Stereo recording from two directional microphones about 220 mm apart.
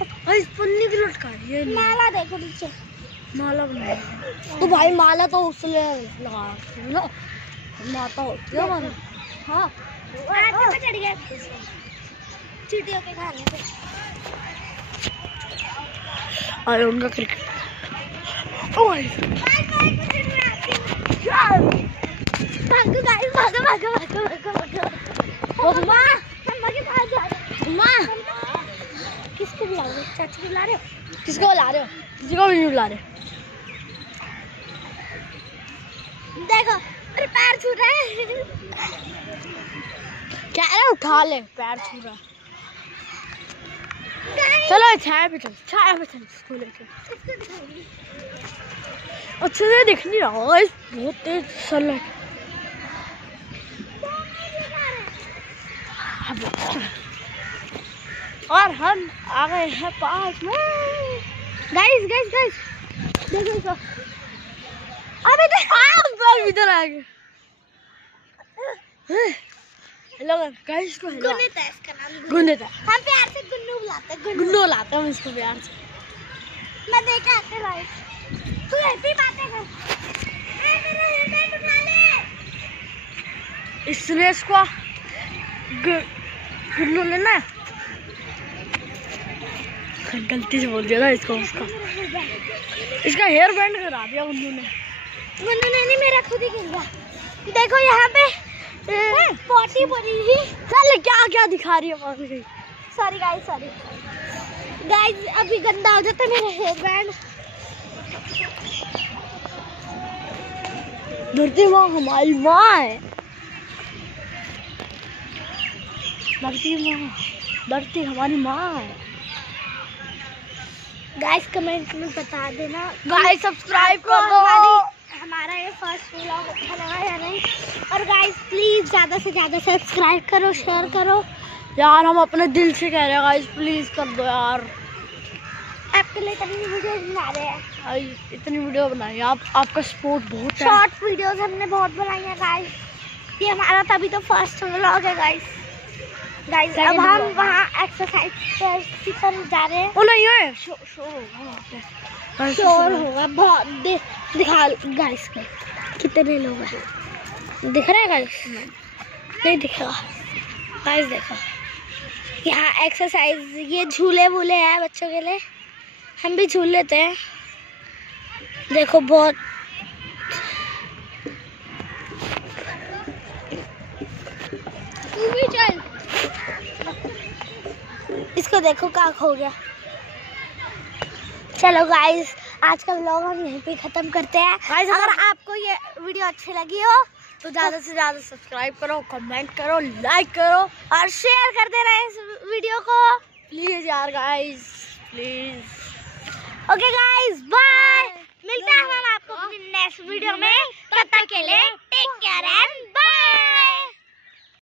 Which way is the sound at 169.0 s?
30° left (ahead or behind).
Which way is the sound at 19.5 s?
15° left (ahead or behind).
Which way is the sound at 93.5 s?
10° left (ahead or behind).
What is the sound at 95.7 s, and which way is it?
Speech, 35° right (ahead or behind).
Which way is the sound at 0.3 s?
50° left (ahead or behind).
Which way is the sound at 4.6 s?
35° left (ahead or behind).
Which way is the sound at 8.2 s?
15° left (ahead or behind).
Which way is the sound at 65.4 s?
5° right (ahead or behind).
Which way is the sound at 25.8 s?
35° left (ahead or behind).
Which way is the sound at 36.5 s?
50° right (ahead or behind).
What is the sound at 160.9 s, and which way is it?
A woman's voice, 30° left (ahead or behind).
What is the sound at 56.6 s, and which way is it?
Speech, 15° left (ahead or behind).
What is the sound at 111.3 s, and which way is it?
Speech, 40° left (ahead or behind).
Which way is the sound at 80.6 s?
45° right (ahead or behind).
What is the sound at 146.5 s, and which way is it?
Speech, 10° left (ahead or behind).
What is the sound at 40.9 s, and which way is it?
Speech, 15° left (ahead or behind).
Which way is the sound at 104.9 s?
25° right (ahead or behind).